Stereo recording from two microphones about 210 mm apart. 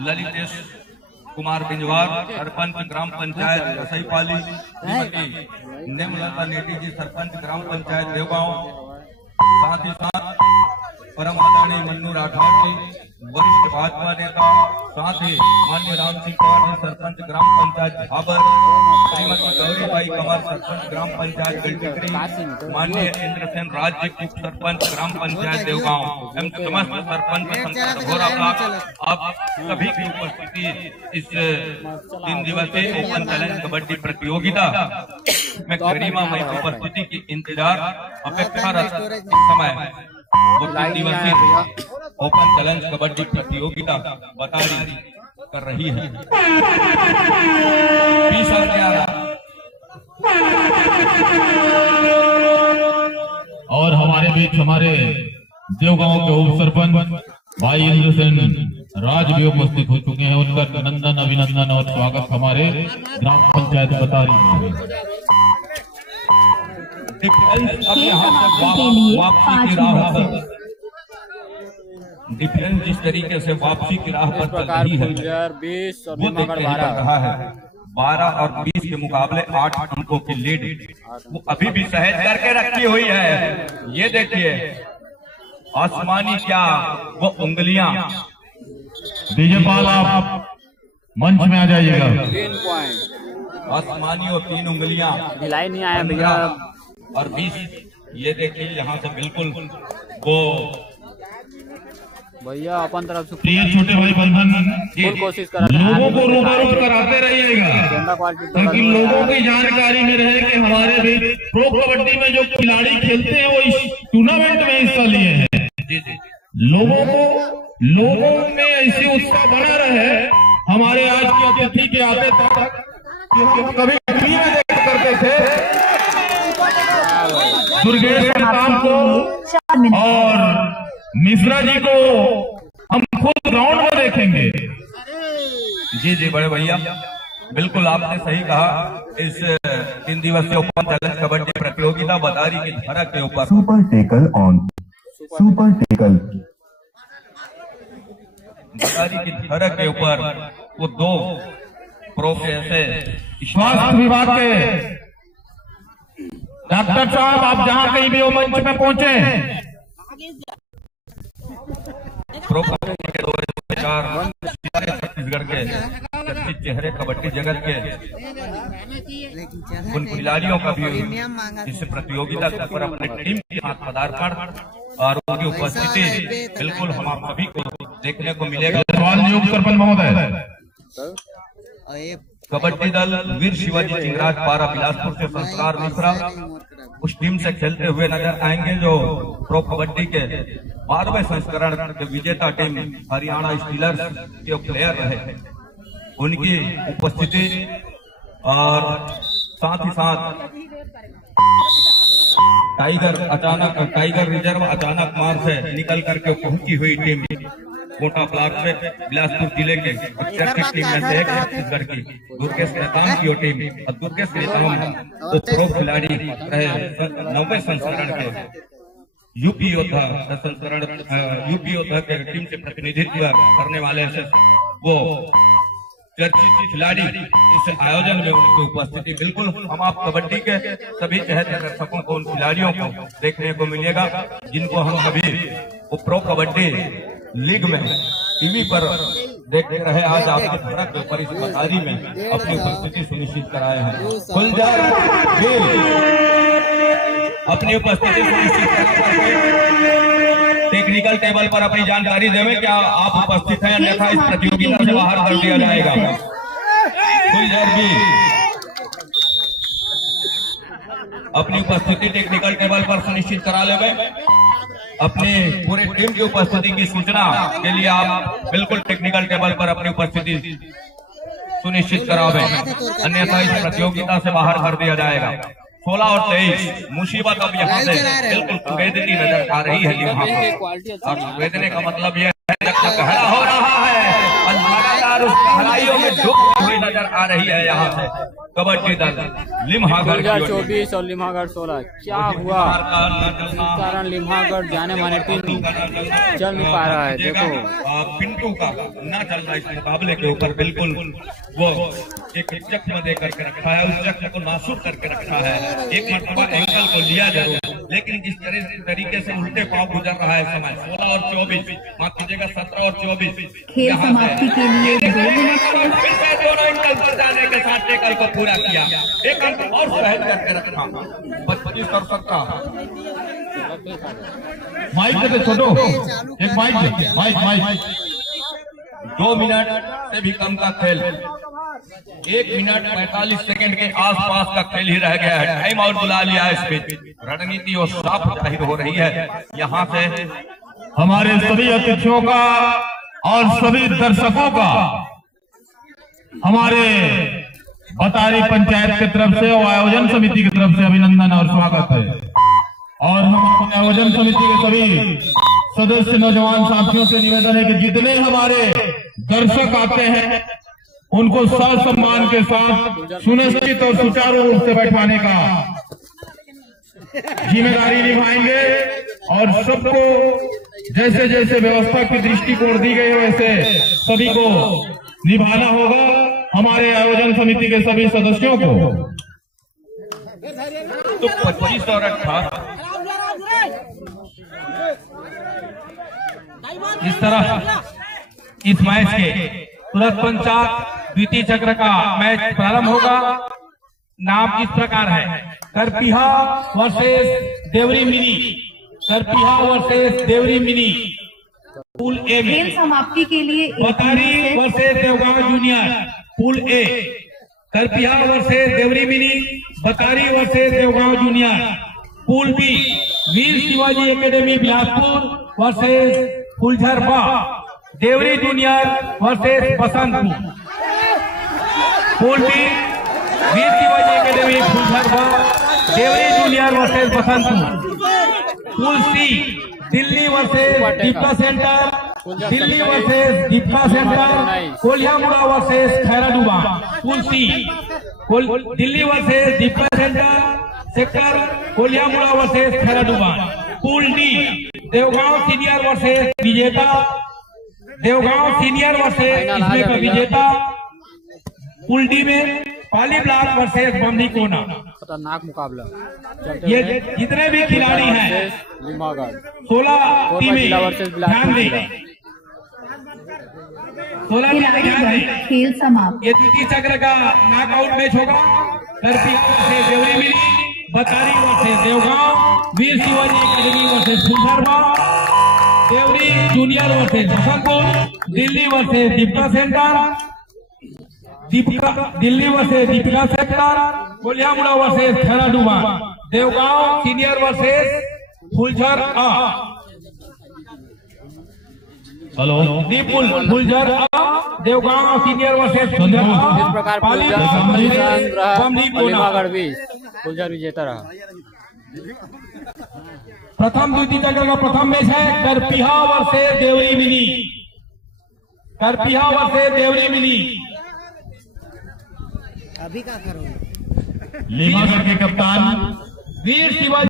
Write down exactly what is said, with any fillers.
ललितेश कुमार बिंजवार, सरपंच ग्राम पंचायत रसईपाली, श्रीमती नेमलता नेटी जी, सरपंच ग्राम पंचायत देवगांव, साथ ही साथ परम आदरणीय मन्नू राठौर जी, वरिष्ठ भाजपा नेता, साथ ही मान्य राम सिंह पवार जी, सरपंच ग्राम पंचायत भाबर, श्रीमती गौरीबाई कमर, सरपंच ग्राम पंचायत गढ़चित्री, मान्य इंद्रसेन राज जी, उप सरपंच ग्राम पंचायत देवगांव, एवं समस्त सरपंच घोरा ब्लॉक, आप सभी की उपस्थिति इस तीन दिवसीय ओपन चैलेंज कबड्डी प्रतियोगिता में गरिमामय उपस्थिति की इंतजार अपेक्षारत समय वो तीन दिवसीय ओपन चैलेंज कबड्डी प्रतियोगिता बतारी कर रही है। बीस और ग्यारह और हमारे बीच हमारे देवगांव के उप सरपंच भाई इंद्रसेन राज भी उपस्थित हो चुके हैं। उनका नंदन अभिनंदन और स्वागत हमारे ग्राम पंचायत बतारी में। डिफेंस अब यहाँ से वापसी की राह पर, डिफेंस जिस तरीके से वापसी की राह पर चल रही है वो देखते ही लग रहा है। बारह और बीस के मुकाबले आठ अंकों की लीड वो अभी भी सहज करके रखी हुई है। ये देखिए आसमानी क्या वो उंगलियां। डीजे पाल आप मंच में आ जाइएगा। आसमानी और तीन उंगलियां ढिलाई नहीं आया भैया और बीस। ये देखिए यहाँ से बिल्कुल वो भैया अपन तरफ से प्रिय छोटे भाई बंधन कोशिश कर लोगों को रूबरू कराते रहिएगा ताकि लोगों की जानकारी में रहे कि हमारे भी प्रो कबड्डी में जो खिलाड़ी खेलते हैं वो इस टूर्नामेंट में हिस्सा लिए हैं। लोगों को लोगों में ऐसी उत्साह बना रहे हमारे आज के अतिथि के आते तक कभी टीवी में देखा करते थे दुर्गेश नाम को और मिश्रा जी को हम खुद ग्राउंड में देखेंगे। जी जी बड़े भैया बिल्कुल आपने सही कहा। इस तीन दिवसीय ओपन चैलेंज कबड्डी प्रतियोगिता बतारी की धरा के ऊपर super tackle on super tackle बतारी की धरा के ऊपर वो दो प्रो के ऐसे स्वास्थ्य विभाग के डॉक्टर साहब आप जहां कहीं भी वो मंच में पहुंचे प्रो कबड्डी के दो चार छत्तीसगढ़ के चर्चित चेहरे कबड्डी जगत के उन खिलाड़ियों का भी इस प्रतियोगिता के ऊपर अपने टीम के साथ पदार्पण और उनकी उपस्थिति बिल्कुल हम आप सभी को देखने को मिलेगा। सरपंच महोदय कबड्डी दल वीर शिवाजी चिंगराज पारा बिलासपुर से संस्कार मिश्रा उस टीम से खेलते हुए नजर आएंगे जो प्रो कबड्डी के बारहवें संस्करण के विजेता टीम हरियाणा स्टीलर्स के प्लेयर रहे। उनकी उपस्थिति और साथ ही साथ टाइगर अचानक टाइगर रिजर्व अचानक मार से निकल करके पहुंची हुई टीम कोटा ब्लॉक में बिलासपुर जिले के चर्चित टीम में से एक छत्तीसगढ़ की दुर्गेश नेताम की टीम और दुर्गेश नेताम वो प्रो खिलाड़ी रहे नौवे संस्करण के यूपी योद्धा संस्करण यूपी योद्धा के टीम से प्रतिनिधित्व करने वाले से वो चर्चित खिलाड़ी इस आयोजन में उनकी उपस्थिति बिल्कुल हम आप कबड्डी के सभी चहेते दर्शकों को उन खिलाड़ियों को देखने को मिलेगा जिनको हम अभी वो प्रो कबड्डी लीग में टीवी पर देखते रहे। आज आपके धड़क के ऊपर इस बतारी में अपनी उपस्थिति सुनिश्चित कराए हैं। गुलजार अपनी उपस्थिति सुनिश्चित टेक्निकल टेबल पर अपनी जानकारी देवे क्या आप उपस्थित हैं अन्यथा इस प्रतियोगिता से बाहर कर दिया जाएगा। गुलजार भी अपनी उपस्थिति टेक्निकल टेबल पर सुनिश्चित करा लेंगे। अपनी पूरे टीम की उपस्थिति की सूचना के लिए आप बिल्कुल टेक्निकल टेबल पर अपनी उपस्थिति सुनिश्चित करावे, अन्यथा इस प्रतियोगिता से बाहर कर दिया जाएगा। सोलह और तेईस मुसीबत अब यहाँ से बिल्कुल संवेदनी नजर आ रही है यहाँ पर, और संवेदने का मतलब यह है हरा हो रहा है और लगातार उस खराइयों में डूबती हुई नजर आ रही है यहाँ से कबड्डी दल लिम्हागढ़ चौबीस और लिम्हागढ़ सोलह। क्या हुआ इस कारण लिम्हागढ़ जाने माने टीम चल नहीं पा रहा है। देखो पिंटू का ना चल रहा है इस मुकाबले के ऊपर, बिल्कुल वो एक जख्म दे करके रखा है, उस जख्म को नासूर करके रखा है। एक मरतबा एंकल को लिया जरूर, लेकिन जिस तरह तरीके से उल्टे पांव गुजर रहा है समय सोलह और चौबीस, माफ कीजिएगा सत्रह और चौबीस, खेल समाप्ति के लिए फिर से दोनों एंकल पर जाने के साथ टेकल को पूरा किया, एक अंक और सहज करके रखा। पच्चीस और सत्रह माइक दे छोटो, एक माइक माइक माइक दो मिनट से भी कम का खेल, एक मिनट पैंतालीस सेकंड के आसपास का खेल ही रह गया है। टाइम आउट बुला लिया है, इसमें रणनीति और साफ जाहिर हो रही है। यहाँ से हमारे सभी अतिथियों का और सभी दर्शकों का हमारे बतारी पंचायत की तरफ से और आयोजन समिति की तरफ से अभिनंदन और स्वागत है। और हम आयोजन समिति के सभी सदस्य नौजवान साथियों से निवेदन है कि जितने हमारे दर्शक आते हैं उनको ससम्मान के साथ सुनिश्चित और सुचारू रूप से बैठाने का जिम्मेदारी निभाएंगे, और सबको जैसे जैसे व्यवस्था की दृष्टिकोण दी गई वैसे सभी को निभाना होगा। हमारे आयोजन समिति के सभी सदस्यों को तो पच्चीस और अठारह इस तरह इस मैच के तुरंत पश्चात द्वितीय चक्र का मैच प्रारंभ होगा। नाम इस प्रकार है, करपीहा versus Deori mini, करपीहा versus Deori mini pool A में। खेल समाप्ति के लिए बतारी versus Devgaon junior pool A, करपीहा versus Deori mini, बतारी versus Devgaon junior pool B, वीर Shivaji academy Bilaspur versus फुलझरबा, Deori junior versus Basantpur pool B, वीर Shivaji academy फुलझरबा, Deori junior versus Basantpur pool C, Delhi versus Dipka centre, Delhi versus Dipka centre, कोलियामुड़ा versus खैराडुबा pool C, Delhi versus Dipka centre sector, कोलियामुड़ा versus खैराडुबा pool D, Devgaon senior versus विजेता, Devgaon senior versus इसमें का विजेता pool D में, पाली block versus बंदी कोना। खतरनाक मुकाबला। ये जितने भी खिलाड़ी हैं सोलह टीमें ध्यान दें, सोलह ध्यान दें। खेल समाप्त। ये द्वितीय चक्र का नॉकआउट मैच होगा। करपीहा वर्सेस देवरी मिनी, बतारी वर्सेस देवगांव, वीर Shivaji academy versus फुलझरबा, Deori junior versus Basantpur, Delhi versus Dipka centre, Deepika Delhi versus Deepika sector, कोलियामुड़ा versus खैराडुबा, Devgaon senior versus Phuljhar आ, हेलो दीपुल फुलझर आ, देवगांव सीनियर वर्सेस फुलझर आ, इस प्रकार फुलझर विजेता रहा। प्रथम द्वितीय चक्र का प्रथम मैच है करपीहा versus Deori mini, करपीहा versus Deori mini. अभी क्या करोगे? लिम्हागढ़ के कप्तान वीर शिवाजी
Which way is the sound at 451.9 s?
30° left (ahead or behind).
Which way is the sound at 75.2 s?
5° right (ahead or behind).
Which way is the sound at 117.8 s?
45° left (ahead or behind).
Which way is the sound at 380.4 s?
50° left (ahead or behind).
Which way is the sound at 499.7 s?
45° left (ahead or behind).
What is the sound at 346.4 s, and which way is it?
A man's voice, centre (ahead or behind).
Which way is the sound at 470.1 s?
50° left (ahead or behind).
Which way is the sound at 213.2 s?
60° left (ahead or behind).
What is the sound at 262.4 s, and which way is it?
A man's voice, 40° left (ahead or behind).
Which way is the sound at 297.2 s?
45° left (ahead or behind).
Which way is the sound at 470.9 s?
40° left (ahead or behind).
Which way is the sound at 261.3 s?
25° left (ahead or behind).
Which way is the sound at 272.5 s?
45° left (ahead or behind).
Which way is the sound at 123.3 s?
15° left (ahead or behind).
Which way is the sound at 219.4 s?
45° left (ahead or behind).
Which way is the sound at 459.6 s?
35° left (ahead or behind).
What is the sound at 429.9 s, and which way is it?
A man's voice, 15° left (ahead or behind).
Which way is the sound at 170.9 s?
55° left (ahead or behind).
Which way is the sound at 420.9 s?
30° left (ahead or behind).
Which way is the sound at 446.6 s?
35° left (ahead or behind).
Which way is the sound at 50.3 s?
25° left (ahead or behind).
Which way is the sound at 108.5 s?
50° left (ahead or behind).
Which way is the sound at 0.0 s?
5° left (ahead or behind).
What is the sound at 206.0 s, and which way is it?
A man's voice, 60° left (ahead or behind).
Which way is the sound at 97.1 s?
30° left (ahead or behind).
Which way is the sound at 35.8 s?
30° left (ahead or behind).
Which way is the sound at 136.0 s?
10° left (ahead or behind).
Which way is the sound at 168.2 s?
40° left (ahead or behind).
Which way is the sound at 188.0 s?
10° left (ahead or behind).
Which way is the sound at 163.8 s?
10° left (ahead or behind).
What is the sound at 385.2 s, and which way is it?
Chatter, 55° right (ahead or behind).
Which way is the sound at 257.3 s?
25° left (ahead or behind).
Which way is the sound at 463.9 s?
55° left (ahead or behind).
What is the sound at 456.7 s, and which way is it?
A man's voice, 35° left (ahead or behind).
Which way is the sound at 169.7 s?
55° left (ahead or behind).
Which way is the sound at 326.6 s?
20° left (ahead or behind).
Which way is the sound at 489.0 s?
25° left (ahead or behind).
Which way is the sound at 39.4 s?
Centre (ahead or behind).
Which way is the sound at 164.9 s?
10° left (ahead or behind).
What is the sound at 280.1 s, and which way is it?
A man's voice, 30° left (ahead or behind).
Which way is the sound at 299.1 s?
40° left (ahead or behind).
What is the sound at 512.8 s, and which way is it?
Speech, 40° left (ahead or behind).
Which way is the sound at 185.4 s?
50° left (ahead or behind).